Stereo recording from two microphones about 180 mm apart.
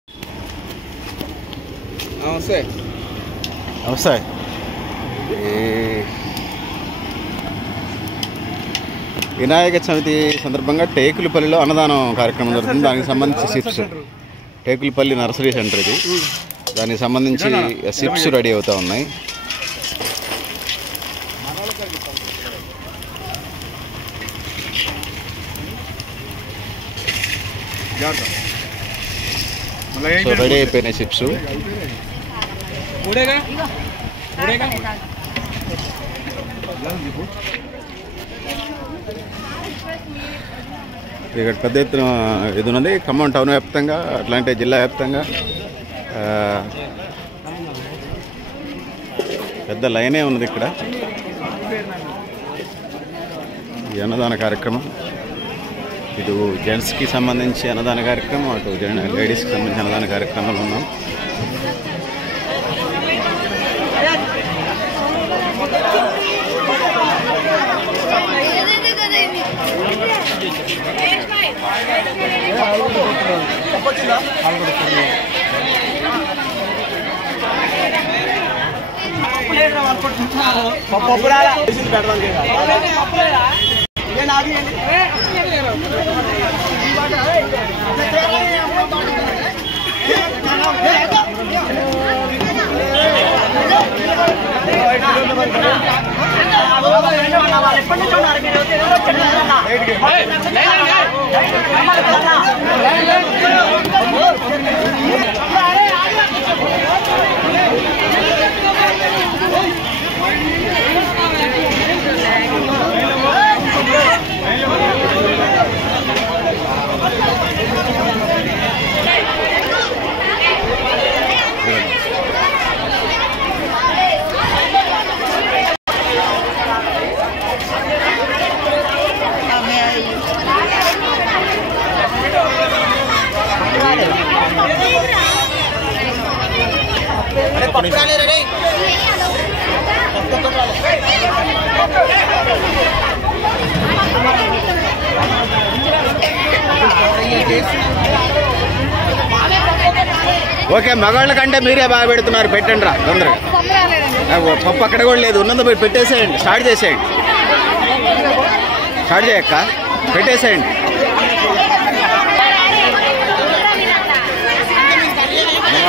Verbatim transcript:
Não sei. Não sei. Vinayaka Chavithi సందర్భంగా టేకులపల్లిలో అన్నదానం కార్యక్రమం జరుగుతుంది. దానికి సంబంధించి సిప్స్ టేకులపల్లి నర్సరీ సెంటర్ ఇది. దానికి సంబంధించి సిప్స్ రెడీ అవుతూ ఉన్నాయి. సో రెడీ అయిపోయినాయి సిప్స్. ఇక్కడ పెద్ద ఎత్తున ఇది ఉన్నది. ఖమ్మం టౌన్ వ్యాప్తంగా అట్లాంటి జిల్లా వ్యాప్తంగా పెద్ద లైనే ఉన్నది ఇక్కడ ఈ అన్నదాన కార్యక్రమం. ఇటు జెంట్స్కి సంబంధించి అన్నదాన కార్యక్రమం, అటు లేడీస్కి సంబంధించి అన్నదాన కార్యక్రమాలు ఉన్నాం. ఓకే, మగాళ్ళ కంటే మీరే బాగా పెడుతున్నారు. పెట్టండి రా తొందరగా. పప్పు అక్కడ కూడా లేదు, ఉన్నది పోయి పెట్టేసేయండి. స్టార్ట్ చేసేయండి. స్టార్ట్ చేయక్క, పెట్టేసేయండి.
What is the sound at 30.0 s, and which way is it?
Speech, 5° left (ahead or behind).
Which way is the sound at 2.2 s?
60° left (ahead or behind).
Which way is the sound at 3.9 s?
10° left (ahead or behind).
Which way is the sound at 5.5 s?
10° left (ahead or behind).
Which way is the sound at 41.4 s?
15° right (ahead or behind).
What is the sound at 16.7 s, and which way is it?
Speech, 5° right (ahead or behind).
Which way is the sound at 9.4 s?
5° right (ahead or behind).